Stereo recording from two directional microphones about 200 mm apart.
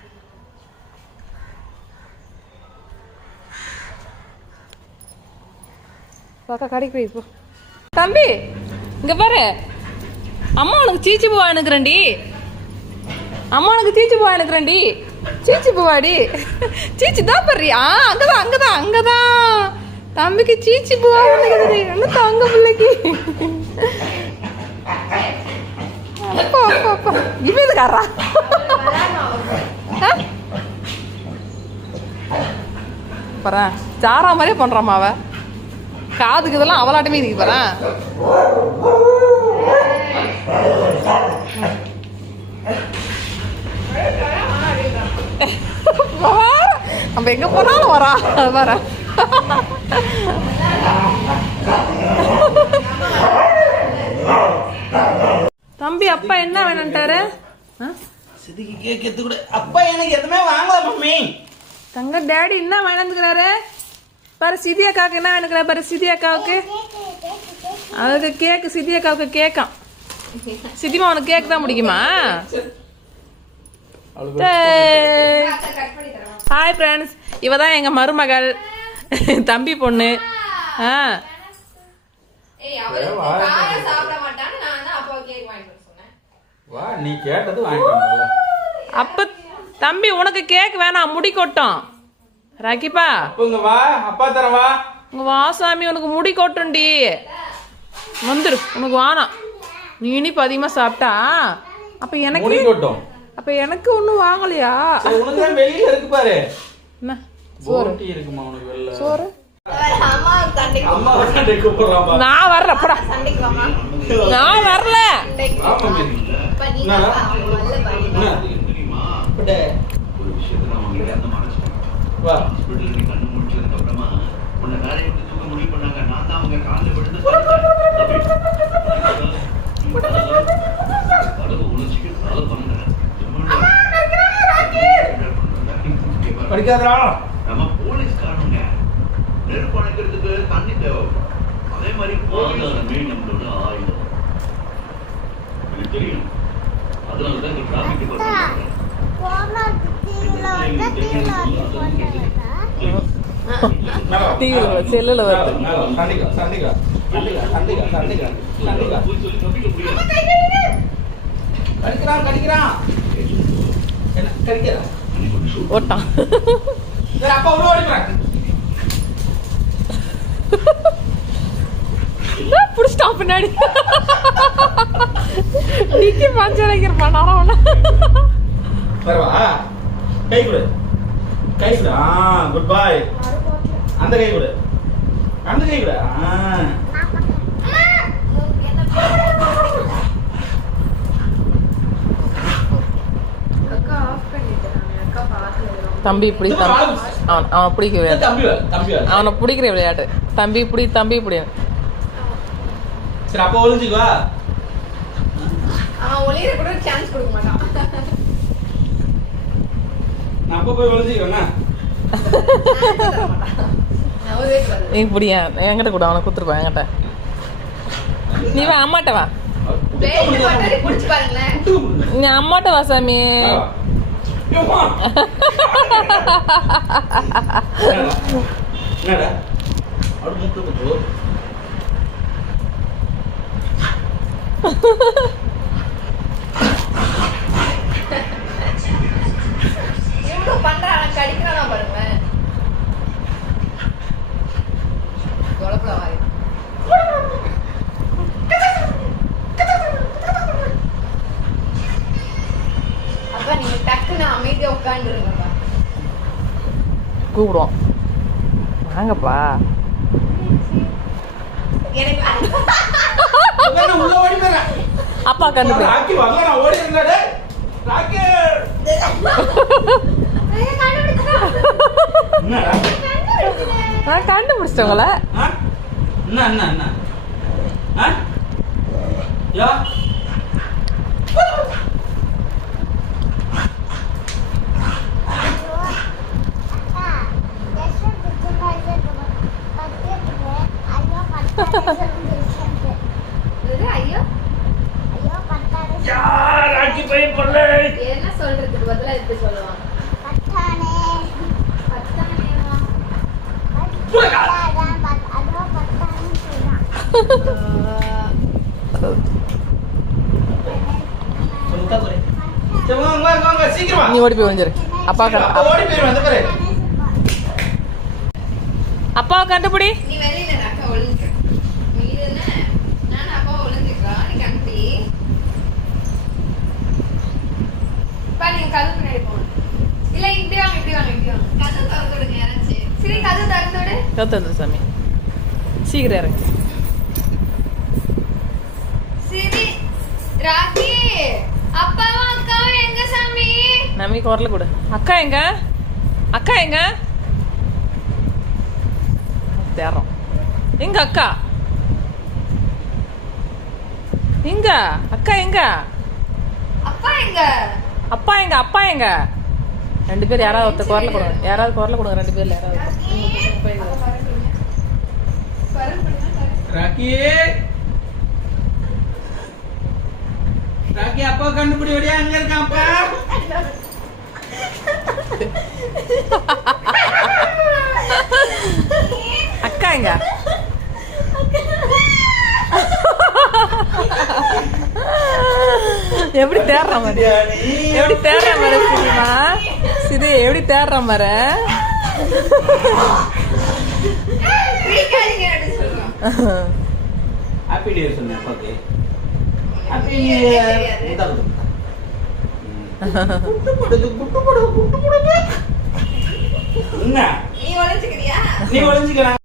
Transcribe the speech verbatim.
பாக்கா கடைக்கு போய் போ. தம்பி இங்க பாரு, அம்மா உனக்கு சீச்சி பூவா எனக்குறேன்டி. அம்மா உனக்கு சீச்சி பூவா எனக்குறேன்டி. சீச்சி பூவாடி. சீச்சி தான் படுறி. ஆ அங்கதான் அங்கதான் அங்கதான் தம்பிக்கு சீச்சி பூவா எனக்குது. என்ன தாங்க பிள்ளைக்கு. அப்பா அப்பா அப்பா இவன் இருக்காரா? பரேன் சாரா மாதிரியே பண்றாமா அவ. காதுக்கு இதெல்லாம் அவளாட்டமே இருக்கு பாரு. நம்ம எங்க போனாலும் வரா. அது வர தம்பி அப்பா என்ன வேணும்ட்டாரு? அப்பா எனக்கு எதுவுமே வாங்கல மம்மி. தங்க டேடி என்ன வேணுங்கிறாரு பாரு. சிதியக்காவுக்கு என்ன வேணுங்கிறா பாரு. சிதியக்காவுக்கு அதுக்கு கேக்கு. சிதியக்காவுக்கு கேக்காம். சித்திமா உனக்கு கேக் தான் பிடிக்குமா? ஹாய் ஃப்ரெண்ட்ஸ், இவ தான் எங்க மருமகள், தம்பி பொண்ணு. ஆ அப்ப தம்பி உனக்கு கேக் வேணாம், முடி கொட்டும். ராக்கிப்பா வா, அப்பா தரவா. வா சாமி, உனக்கு முடி கொட்டும்டி. வந்துரு, உனக்கு வானம். நீ இனிப்பு அதிகமா சாப்பிட்டா அப்ப எனக்கு கொட்டும். அப்ப எனக்கு ஒண்ணும் வாங்கலையா? உனக்கு தான் வெளியில இருக்கு பாரு. என்ன சோறு இருக்குமா உனக்கு? வெளியில சோறு. அம்மா சண்டைக்கு அம்மா சண்டைக்கு கூப்பிடுறான் பா. நான் வரல போடா. சண்டைக்கு வாமா. நான் வரல. பண்ணி நான் வரல பாடி. போடா. ஒரு விஷயத்தை நான் உங்களுக்கு அந்த மனசு வா. ஹாஸ்பிடல்ல நீ கண்ணு முடிச்சதுக்கு அப்புறமா உன்னை வேற எடுத்து தூக்க முடிவு பண்ணாங்க. நான் தான் அவங்க கால்ல விழுந்து அடகு உணர்ச்சிக்கு தலை பண்ணேன். படிக்காதடா. நம்ம போலீஸ் காரங்க நெருப்பு அணைக்கிறதுக்கு தண்ணி தேவைப்படும். அதே மாதிரி ஆதாரமே நம்மளோட ஆயுதம். எனக்கு தெரியும். அதனாலதான் இந்த டிராபிக் டிபார்ட்மெண்ட் செல்லுல வருது. சண்டிகா சண்டிகா சண்டிகா சண்டிகா சண்டிகா சண்டிகா போய் சொல்லி தப்பிக்க முடியாது. கடிக்கிறான் கடிக்கிறான் என்ன கடிக்கிறான் ஓட்டான். சரி அப்பா உள்ள ஓடிறாங்க. புடிச்சா பின்னாடி டிக்கி பஞ்சரைக்கிற பண்ணாரவன. வரவா கை கொடு. கை கொடு. ஆ குட் பை. அந்த கை கொடு. அந்த கை கொடு. ஆ தம்பி இப்படி அவன் பிடிக்க விளையாட்டு. அவனை பிடிக்கிற விளையாட்டு. தம்பி இப்படி தம்பி இப்படி. சரி அப்ப ஒளிஞ்சுக்குவா. அவன் ஒளியற கூட சான்ஸ் கொடுக்க மாட்டான். நான் அப்ப போய் ஒளிஞ்சுக்குவேனா? நான் ஒரே இப்படியா என்கிட்ட கூட அவனை குத்துருப்பான். என்கிட்ட நீ வா அம்மாட்ட வா நீ அம்மாட்ட வா சாமி பண்றான கடிக்கிறானா பாருங்க அப்ப நீங்க டக்குன்னு அமைதியா உட்காந்துருங்கப்பா கூப்பிடுவோம் வாங்கப்பா அப்பா கண்டு கண்டுபிடிச்சவங்கள என்ன சொல்றதுக்கு பதிலா இப்படி சொல்லுவாங்க பட்டானே பட்டானேவா பட்டாதான் அதோ பட்டானே சொல்றான் வாங்க வாங்க சீக்கிரமா நீ ஓடி போய் வந்துரு அப்பா ஓடி போய் வந்து பாரு அப்பா கண்டுபிடி நீ வெளியில அக்கா ஒளிஞ்சு நீ என்ன நான் அப்பா ஒளிஞ்சுக்கா நீ கண்டுபிடி பாருங்க கதவு பின்னாடி போங்க இல்ல இப்படி வாங்க இப்படி வாங்க இப்படி வாங்க கதவு திறந்து விடுங்க யாராச்சு சரி கதவு திறந்து விடு கதவு திறந்து சாமி சீக்கிரம் இறங்கு சரி ராக்கி அப்பாவும் அக்காவும் எங்க சாமி நமி குரல கொடு அக்கா எங்க அக்கா எங்க தேறோம் எங்க அக்கா எங்க அக்கா எங்க அப்பா எங்க அப்பா எங்க அப்பா எங்க ரெண்டு பேர் யாராவது ஒருத்த குரல கொடுங்க யாராவது குரல கொடுங்க ரெண்டு பேர்ல யாராவது ராக்கி ராக்கி அப்பா கண்டுபிடி ஓடியா அங்க இருக்கான் அப்பா அக்கா எங்க எப்படி தேடுற மாதிரி எப்படி தேடுற மாதிரி சிரிமா சிரி எப்படி தேடுற மாதிரி ஹாப்பி நியூ இயர் சொன்னேன் அப்பாக்கு ஹாப்பி நியூ இயர் குட்டு போடு குட்டு போடு குட்டு போடு என்ன நீ ஒளிஞ்சிக்கிறியா நீ ஒளிஞ்சிக்கற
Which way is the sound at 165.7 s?
5° left (ahead or behind).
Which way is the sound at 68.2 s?
10° left (ahead or behind).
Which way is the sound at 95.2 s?
5° left (ahead or behind).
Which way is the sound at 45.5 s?
25° left (ahead or behind).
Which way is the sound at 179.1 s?
30° left (ahead or behind).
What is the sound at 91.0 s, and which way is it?
A woman's voice, 5° left (ahead or behind).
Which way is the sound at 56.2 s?
5° left (ahead or behind).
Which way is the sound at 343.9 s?
5° right (ahead or behind).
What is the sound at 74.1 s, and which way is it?
Speech, 5° right (ahead or behind).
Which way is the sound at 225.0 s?
25° left (ahead or behind).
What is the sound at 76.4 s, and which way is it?
Speech, 10° right (ahead or behind).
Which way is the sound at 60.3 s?
15° left (ahead or behind).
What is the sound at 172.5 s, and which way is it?
Speech, 5° left (ahead or behind).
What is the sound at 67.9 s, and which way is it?
A woman's voice, 10° left (ahead or behind).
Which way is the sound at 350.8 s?
5° right (ahead or behind).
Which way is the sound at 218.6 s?
25° left (ahead or behind).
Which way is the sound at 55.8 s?
10° right (ahead or behind).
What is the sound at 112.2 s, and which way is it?
A woman's voice, 5° left (ahead or behind).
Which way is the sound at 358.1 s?
10° right (ahead or behind).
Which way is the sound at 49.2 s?
5° left (ahead or behind).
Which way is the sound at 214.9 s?
25° left (ahead or behind).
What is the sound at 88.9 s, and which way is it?
Speech, centre (ahead or behind).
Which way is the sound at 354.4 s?
5° right (ahead or behind).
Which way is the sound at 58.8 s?
35° left (ahead or behind).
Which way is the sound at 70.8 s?
Centre (ahead or behind).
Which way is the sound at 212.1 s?
20° left (ahead or behind).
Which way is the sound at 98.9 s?
5° left (ahead or behind).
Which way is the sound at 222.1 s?
25° left (ahead or behind).